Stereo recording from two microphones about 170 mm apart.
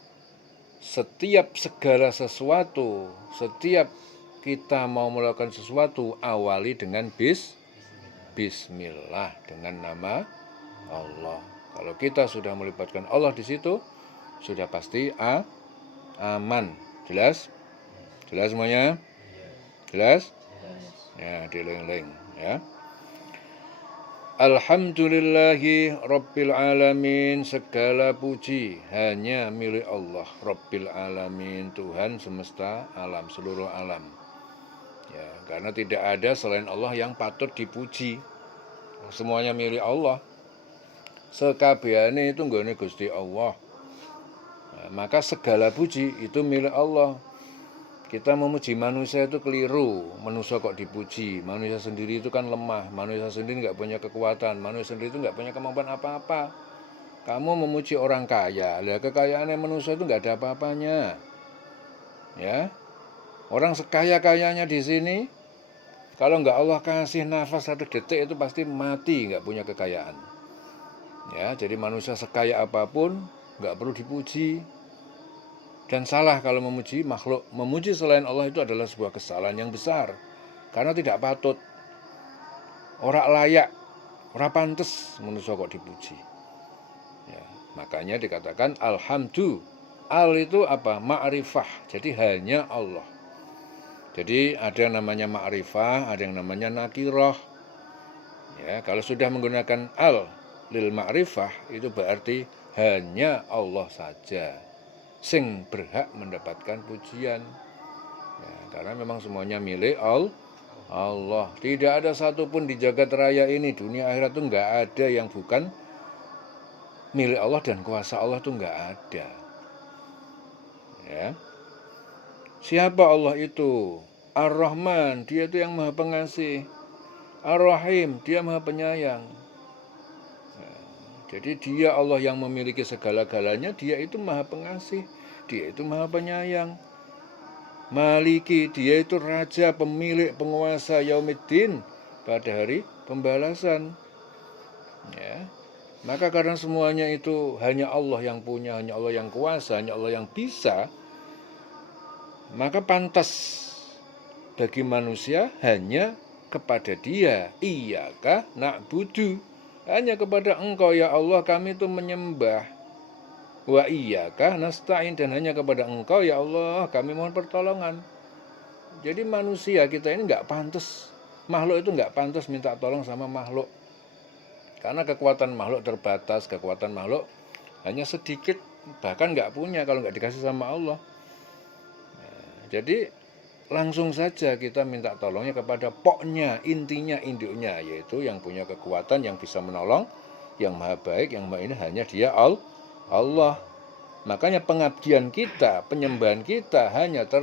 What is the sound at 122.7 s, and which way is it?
Speech, 35° left (ahead or behind).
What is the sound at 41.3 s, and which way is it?
Speech, 30° left (ahead or behind).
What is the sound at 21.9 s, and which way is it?
Music, 35° left (ahead or behind).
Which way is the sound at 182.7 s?
40° left (ahead or behind).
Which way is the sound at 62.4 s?
35° left (ahead or behind).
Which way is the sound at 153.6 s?
40° left (ahead or behind).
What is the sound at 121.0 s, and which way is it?
Insect, 40° left (ahead or behind).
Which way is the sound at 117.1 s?
35° left (ahead or behind).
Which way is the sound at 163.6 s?
40° left (ahead or behind).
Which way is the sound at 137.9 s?
40° left (ahead or behind).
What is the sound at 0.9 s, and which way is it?
Speech, 30° left (ahead or behind).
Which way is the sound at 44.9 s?
35° left (ahead or behind).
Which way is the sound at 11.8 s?
35° left (ahead or behind).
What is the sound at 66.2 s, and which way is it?
Speech, 35° left (ahead or behind).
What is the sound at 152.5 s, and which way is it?
Speech, 40° left (ahead or behind).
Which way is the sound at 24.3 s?
40° left (ahead or behind).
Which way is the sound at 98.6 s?
40° left (ahead or behind).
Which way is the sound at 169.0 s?
35° left (ahead or behind).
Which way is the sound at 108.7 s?
35° left (ahead or behind).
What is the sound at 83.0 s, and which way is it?
Speech, 35° left (ahead or behind).